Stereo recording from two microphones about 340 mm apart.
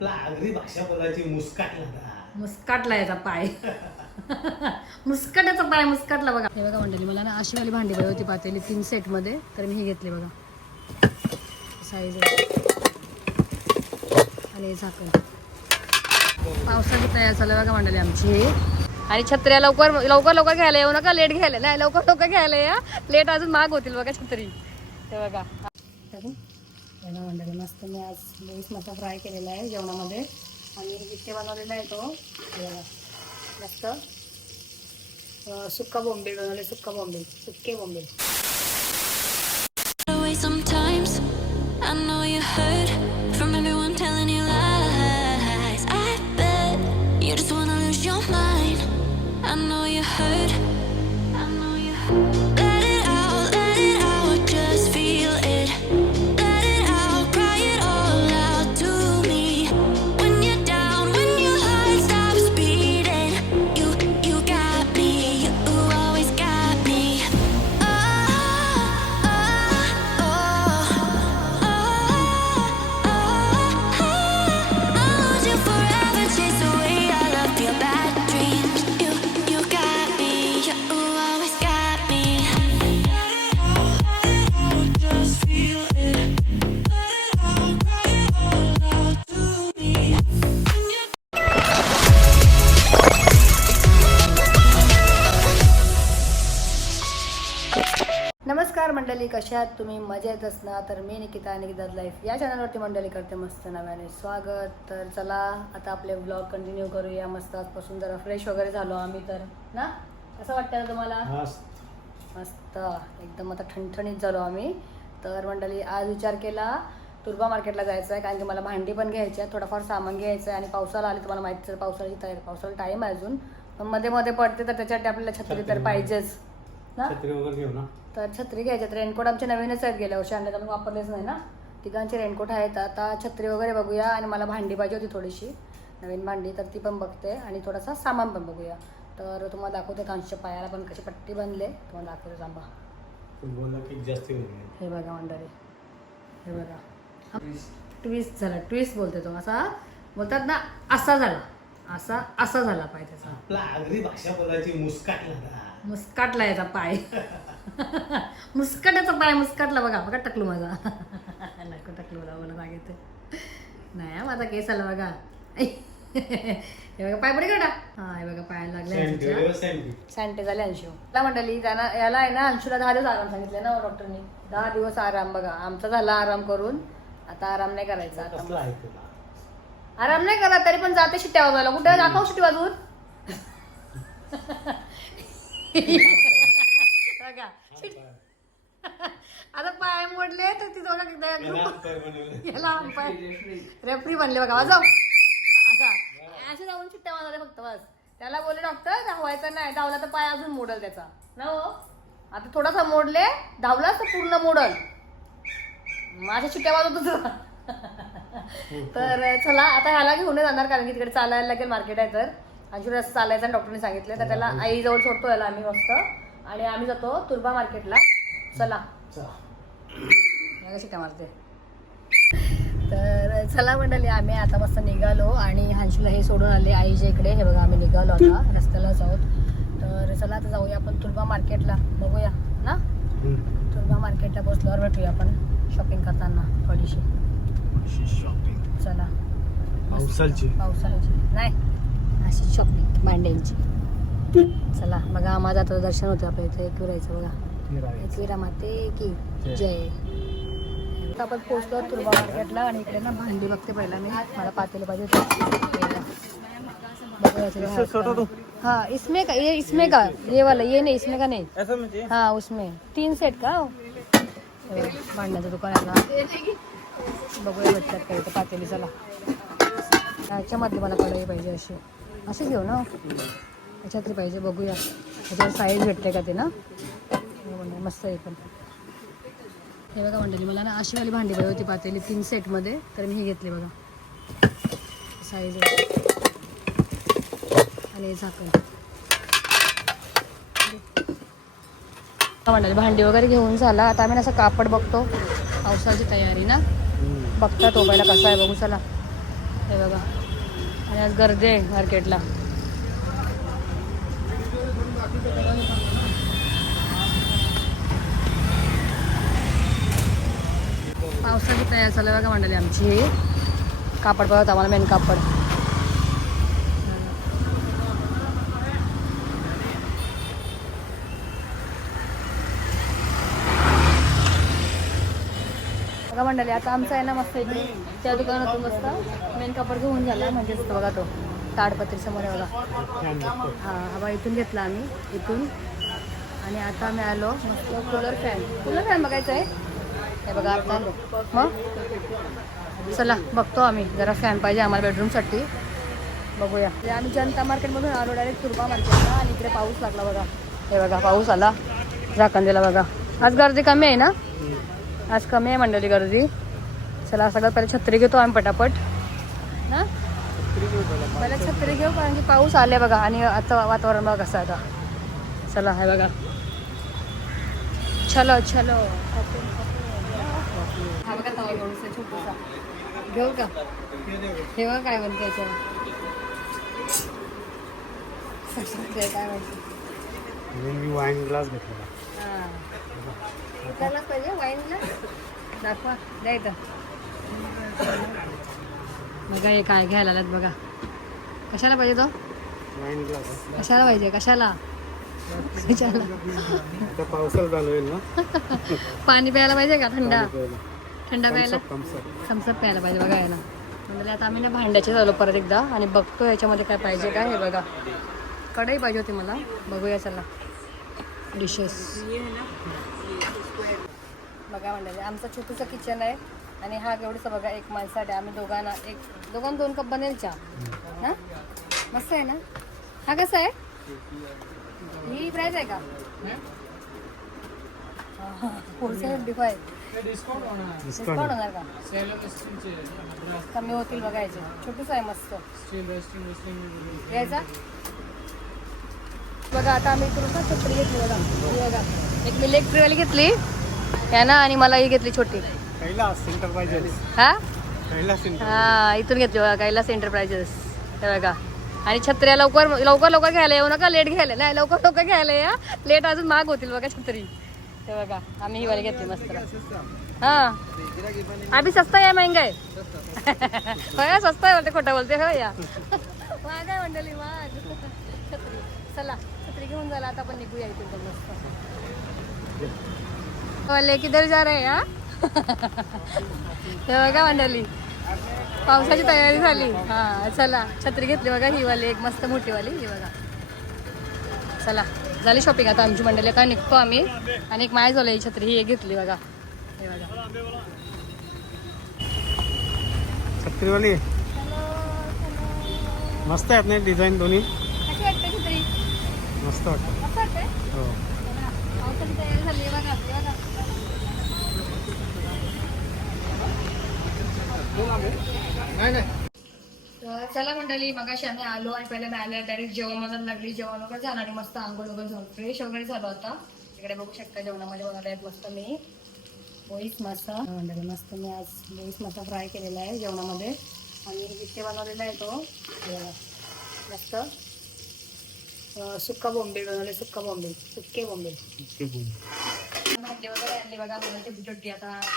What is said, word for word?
आपला आगरी भाषा बोलायची मुस्काटला मुस्काटला याचा पाय मुस्काटाचा पाय मुस्काटला बघा. हे बघा मंडळी मला ना अशी वाली भांडी पाहिजे होती पातेली तीन सेट मध्ये, तर मी हे घेतले बघा साईज आणि झाकण. पावसाची तयार झालं बघा मंडळी आमची. आणि छत्र्या लवकर लवकर लवकर घ्यायला येऊ नका, लेट घ्यायला नाही, लवकर लवकर घ्यायला या, लेट अजून महाग होतील बघा छत्री. हे बघा मंडळी मस्त मी आज बोईस मस्त फ्राय केलेला आहे जेवणामध्ये आणि इथे बनवलेला आहे तो मस्त सुक्का बोंबील बनवले, सुक्का बोंबील सुक्के बोंबील. नमस्कार मंडळी, कशा आहात तुम्ही? मजेत असणार. तर मी निकिता निकिताज लाईफ या चॅनलवरती मंडळी करते मस्त नव्याने स्वागत. तर चला आता आपले ब्लॉग कंटिन्यू करूया. मस्त आजपासून जरा फ्रेश वगैरे झालो आम्ही तर ना, कसं वाटतं तुम्हाला? मस्त एकदम आता ठणठणीत झालो आम्ही. तर मंडळी आज विचार केला तुर्बा मार्केटला जायचं आहे, कारण की मला भांडी पण घ्यायची आहे, थोडंफार सामान घ्यायचं आहे आणि पावसाला आले तुम्हाला माहिती आहे पावसाळ्याची तयारी, पावसाला टाईम आहे अजून पण मध्ये मध्ये पडते तर त्याच्यासाठी आपल्याला छत्री तर पाहिजेच ना. छत्री वगैरे घेऊ ना, तर छत्री घ्यायच्यात. रेनकोट आमचे नवीनच आहेत, गेल्या वर्षी आणले तर वापरलेच नाही ना, तिघांचे रेनकोट आहेत. आता छत्री वगैरे बघूया आणि मला भांडी पाहिजे होती थोडीशी नवीन भांडी, तर ती पण बघते आणि थोडासा सामान पण बघूया. तर तुम्हाला दाखवते कांशच्या पायाला पण कशी पट्टी बनले, तुम्हाला दाखवते थांबा. हे बघा मंडळी, हे बघा ट्विस्ट झाला, ट्विस्ट बोलते तो असा बोलतात ना, असा झाला, असा असा झाला पाय त्याचा. आपला आगरी भाषा बोलायची मुस्काटला मुस्काटला याचा पाय मुस्काटाचा पाय मुस्काटला बघा बघा टकलू माझा नको टकलू मला मला सांगितलं नाही माझा केस आला बघा. हे बघा पाय पडे काढा. हा हे बघा पायाला लागले सँटे झाले अंशू मला मंडळी. त्यांना याला आहे ना अंशूला दहा दिवस आराम सांगितले ना डॉक्टरनी, दहा दिवस आराम. बघा आमचा झाला आराम करून, आता आराम नाही करायचा. आता आराम नाही करा तरी पण जाते शिट्ट्या वाजवायला. कुठे दाखव शिट्टी वाजवून बघा आता पाय मोडले तर ती याला रेफरी बनले बघा वाजव असे जाऊन शिट्ट्या वाजवले फक्त बस. त्याला बोलले डॉक्टर धावायचं नाही, धावला तर पाय अजून मोडल त्याचा ना. हो आता थोडासा मोडले, धावलाच तर पूर्ण मोडल. माझ्या शिट्ट्या वाजवतो तर चला आता ह्याला घेऊन जाणार, कारण की तिकडे चालायला लागेल, मार्केट आहे तर अंशुला असं चालायचं आणि डॉक्टरने सांगितलं तर त्याला आईजवळ सोडतो याला आम्ही मस्त, आणि आम्ही जातो तुर्बा मार्केटला. चला कशी काय मारते. तर चला मंडळी आम्ही आता मस्त निघालो आणि अंशुला हे सोडून आले आईच्या इकडे. हे बघा आम्ही निघालो आता रस्त्यालाच आहोत. तर चला आता जाऊया आपण तुर्बा मार्केटला, बघूया ना. तुर्बा मार्केटला पोहोचल्यावर भेटूया आपण शॉपिंग करताना थोडीशी. चला पावसाळ्याची पावसाळ्याची नाही अशी शॉपिंग भांड्यांची. चला बघा माझं आता दर्शन होतं आपल्या इथे एकविरायचं बघा, एकविरा माते की जय. आपण पोहोचलो तुर्बा मार्केटला आणि इकडे ना भांडी बघते पहिला मी, मला पातेलं पाहिजे हाँ इसमें का ये इसमें का ये वाला ये नहीं इसमें का नहीं हाँ उसमें तीन सेट का भांड्याचं दुकान आहे ना. बघूया भेटतात काही तर पातेली. चला याच्यामध्ये मला कढई पाहिजे अशी अशी घेऊ ना, याच्यातली पाहिजे. बघूया त्याच्यावर साईज भेटते का ते ना, मस्त आहे पण. हे बघा मंडळी, मला ना अशीवाली भांडी पाहिजे होती पातेली तीन सेटमध्ये, तर मी ही घेतली बघा साईज. आणि झाकण मंडळी, भांडी वगैरे घेऊन झाला. आता आम्ही असं कापड बघतो, पावसाची तयारी ना बघता तो पहिला कसा आहे बघू चला. हे बघा, आणि आज गर्दी आहे मार्केटला. पावसाची तयार चालू आहे बघा मंडळी आमची. कापड बघत आम्हाला मेन कापड. बघा मंडळी, आता आमचा आहे ना मस्त इथे त्या दुकानातून मस्त मेन कापड घेऊन झाला. म्हणजेच बघा तो ताडपत्री समोर आहे बघा. हां हा इथून घेतला आम्ही इथून. आणि आता आम्ही आलो मस्त कूलर फॅन. कूलर फॅन बघायचं आहे हे बघा आता आलो. मग चला बघतो आम्ही, जरा फॅन पाहिजे आम्हाला बेडरूमसाठी. बघूया. आम्ही जनता मार्केटमधून आलो डायरेक्ट तुर्बा मार्केटला. आणि इकडे पाऊस लागला बघा. हे बघा पाऊस आला, झाकण दिला बघा. आज गर्दी कमी आहे ना, आज कमी आहे मंडळी गर्दी. चला सगळ्यात पहिले छत्री घेतो आम्ही पटापट ना. पहिले छत्री घेऊ कारण की पाऊस आले बघा. आणि आता वातावरण बघा कसं आता. चला हे बघा, चलो चलो. हा बघा तवा घेऊन छोटूसा घेऊ का. हे बघा काय म्हणते याच्यावर काय माहिती. मी वाईन ग्लास घेतला. हां त्यालाच पाहिजे वाईन ग्लास. दाखवा द्यायचं बघा. हे काय घ्यायला आलात बघा. कशाला पाहिजे तो वाईन ग्लास. कशाला पाहिजे कशाला कशाला पावसाळा चालू होईल ना. पाणी प्यायला पाहिजे का थंडा थंडा प्यायला. थम्सअप प्यायला पाहिजे बघा याला. म्हणजे आता आम्ही ना भांड्याचे झालो परत एकदा. आणि बघतो याच्यामध्ये काय पाहिजे काय. हे बघा कढई पाहिजे होती मला. बघूया चला डिशेस बघा. म्हणजे आमचं छोटूचं किचन आहे. आणि हा एवढंच बघा एक माणसासाठी. आम्ही दोघांना एक दोघांना दोन कप बनेल चहा. हां मस्त आहे ना. हा कसा आहे, ही प्राईस आहे का. फोर सेव्हन्टी फाय डिस्काउंट होणार का. कमी होतील बघायचे. छोटूच आहे मस्त घ्यायचा बघा. आता आम्ही इकडून ना छत्री घेतली बघा. बघा एक मी इलेक्ट्रिकवाली घेतली है ना. आणि मला ही घेतली छोटी कैलास एंटरप्राइजेस. हा हा इथून घेतली बघा कैलास एंटरप्राइजेस. हे बघा. आणि छत्र्या लवकर लवकर लवकर घ्यायला येऊ नका. लेट घ्यायला नाही, लवकर लवकर घ्यायला या. लेट अजून महाग होतील बघा छत्री. हे बघा आम्ही ही वाली घेतली मस्त. हां अभी सस्ता आहे महंगा आहे. होय स्वस्त आहे बोलते, खोटा बोलते. हो या महाग आहे मंडळी महाग छत्री. चला छत्री घेऊन झाला. आता आपण निघूया इथून मस्त. वाले किधर जा रहे या. हे बघा मंडळी पावसाची तयारी झाली. हा चला छत्री घेतली बघा ही वाली एक मस्त मोठी वाली. ही बघा. चला झाली शॉपिंग आता आमची मंडळी. आता निघतो आम्ही. आणि एक माय झालं ही छत्री ही एक घेतली बघा. हे बघा छत्रीवाली मस्त आहेत ना डिझाईन दोन्ही. कशी वाटते छत्री. मस्त वाटतं. मस्त वाटते. हो पावसाची तयारी झाली बघा. बघा चला मंडळी मगाशी आम्ही आलो. आणि पहिल्यांदा आल्या डायरेक्ट जेवण वगैरे लागली. जेवण वगैरे झालं आणि मस्त आंघोळ वगैरे झालं, फ्रेश वगैरे झालो. आता इकडे बघू शकता जेवणामध्ये बनवलं आहे मस्त मी बोईस मासा. मंडळी मस्त मी आज बोईस मासा फ्राय केलेला आहे जेवणामध्ये. आणि इथे बनवलेला आहे तो मस्त सुक्का बोंबील बनवले. सुक्का बोंबील सुक्के बोंबील भांडी वगैरे आणली बघा. चटणी आता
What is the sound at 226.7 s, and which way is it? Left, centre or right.
Speech, centre.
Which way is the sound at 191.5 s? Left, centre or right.
Centre.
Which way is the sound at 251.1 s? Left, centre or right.
Centre.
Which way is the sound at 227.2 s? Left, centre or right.
Centre.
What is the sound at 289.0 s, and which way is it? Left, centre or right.
Tick-tock, centre.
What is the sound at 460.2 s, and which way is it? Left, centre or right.
Speech, centre.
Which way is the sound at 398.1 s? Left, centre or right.
Centre.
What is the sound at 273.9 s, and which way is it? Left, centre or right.
Dishes, centre.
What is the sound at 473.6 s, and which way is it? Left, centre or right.
A woman's voice, centre.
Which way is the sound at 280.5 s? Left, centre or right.
Centre.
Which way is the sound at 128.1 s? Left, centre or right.
Centre.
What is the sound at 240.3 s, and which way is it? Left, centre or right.
Speech, centre.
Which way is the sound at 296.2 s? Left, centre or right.
Centre.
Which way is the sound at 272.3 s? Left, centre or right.
Centre.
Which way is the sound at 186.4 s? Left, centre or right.
Centre.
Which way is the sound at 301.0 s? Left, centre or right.
Centre.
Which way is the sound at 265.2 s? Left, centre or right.
Centre.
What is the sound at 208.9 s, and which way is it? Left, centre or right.
A woman's voice, centre.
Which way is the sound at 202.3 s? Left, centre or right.
Centre.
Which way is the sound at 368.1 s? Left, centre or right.
Centre.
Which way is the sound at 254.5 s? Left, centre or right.
Centre.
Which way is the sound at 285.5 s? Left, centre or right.
Centre.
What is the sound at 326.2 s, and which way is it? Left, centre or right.
Speech, centre.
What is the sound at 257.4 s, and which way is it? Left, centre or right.
Speech, centre.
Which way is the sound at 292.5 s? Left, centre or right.
Centre.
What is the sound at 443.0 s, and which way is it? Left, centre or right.
Speech, centre.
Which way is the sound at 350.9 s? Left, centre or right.
Centre.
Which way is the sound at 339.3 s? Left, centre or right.
Centre.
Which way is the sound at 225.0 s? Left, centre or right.
Centre.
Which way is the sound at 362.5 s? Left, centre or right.
Centre.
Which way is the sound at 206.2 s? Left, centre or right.
Centre.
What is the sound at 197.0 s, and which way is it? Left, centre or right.
A woman's voice, centre.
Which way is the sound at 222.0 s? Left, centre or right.
Centre.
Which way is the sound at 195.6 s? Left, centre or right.
Centre.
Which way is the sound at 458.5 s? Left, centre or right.
Centre.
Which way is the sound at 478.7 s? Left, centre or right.
Centre.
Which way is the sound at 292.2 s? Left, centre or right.
Centre.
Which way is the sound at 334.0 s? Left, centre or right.
Centre.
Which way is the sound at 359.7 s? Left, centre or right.
Centre.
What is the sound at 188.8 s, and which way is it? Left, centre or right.
A woman's voice, centre.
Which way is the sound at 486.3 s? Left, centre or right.
Left.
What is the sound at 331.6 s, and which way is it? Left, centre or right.
Speech, centre.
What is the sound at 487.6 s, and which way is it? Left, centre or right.
A woman's voice, centre.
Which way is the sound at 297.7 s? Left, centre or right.
Centre.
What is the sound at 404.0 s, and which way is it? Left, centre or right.
Speech, centre.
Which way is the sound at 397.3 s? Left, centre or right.
Centre.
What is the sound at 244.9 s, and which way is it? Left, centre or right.
Speech, centre.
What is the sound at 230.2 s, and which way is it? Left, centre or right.
A woman's voice, centre.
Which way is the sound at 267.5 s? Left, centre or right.
Centre.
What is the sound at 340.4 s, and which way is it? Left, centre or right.
Speech, centre.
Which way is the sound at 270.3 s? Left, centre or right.
Centre.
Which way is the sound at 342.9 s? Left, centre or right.
Centre.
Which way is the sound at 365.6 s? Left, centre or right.
Centre.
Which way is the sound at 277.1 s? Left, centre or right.
Centre.